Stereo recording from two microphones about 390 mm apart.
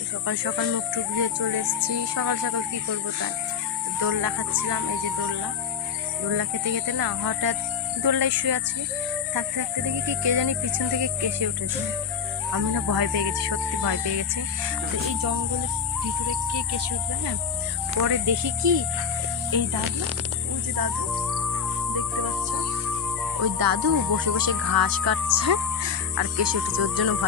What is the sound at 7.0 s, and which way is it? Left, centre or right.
Speech, right.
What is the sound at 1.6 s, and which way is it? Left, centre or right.
Speech, right.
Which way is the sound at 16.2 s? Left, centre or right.
Right.